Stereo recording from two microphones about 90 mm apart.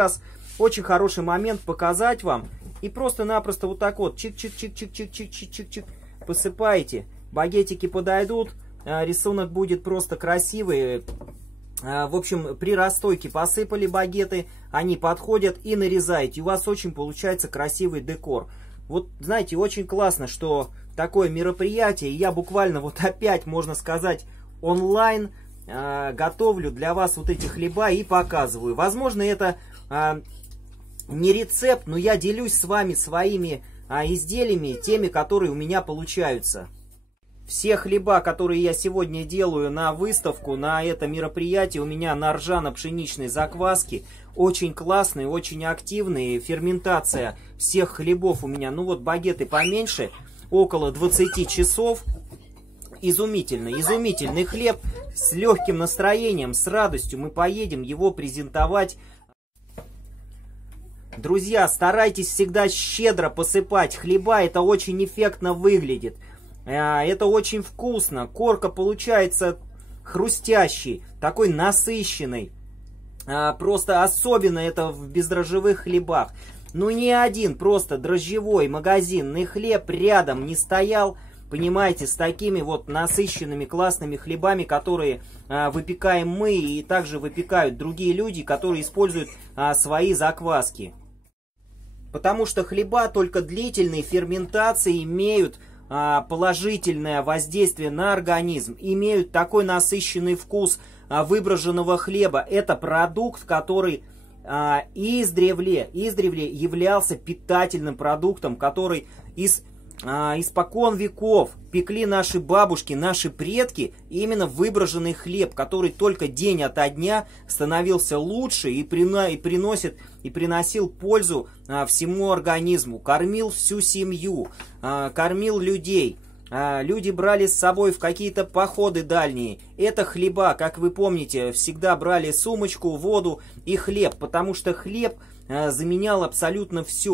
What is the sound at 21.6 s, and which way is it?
Speech, 20° right (ahead or behind).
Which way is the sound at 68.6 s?
15° right (ahead or behind).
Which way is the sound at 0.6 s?
15° right (ahead or behind).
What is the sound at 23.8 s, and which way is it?
Speech, 25° right (ahead or behind).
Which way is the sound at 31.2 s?
25° right (ahead or behind).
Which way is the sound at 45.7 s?
10° right (ahead or behind).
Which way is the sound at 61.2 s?
5° right (ahead or behind).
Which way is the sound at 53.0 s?
15° right (ahead or behind).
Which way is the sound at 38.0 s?
20° right (ahead or behind).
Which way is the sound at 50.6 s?
5° right (ahead or behind).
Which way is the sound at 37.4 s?
5° right (ahead or behind).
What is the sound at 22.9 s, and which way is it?
Speech, 25° right (ahead or behind).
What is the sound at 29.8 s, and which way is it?
Music, 10° right (ahead or behind).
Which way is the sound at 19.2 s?
15° left (ahead or behind).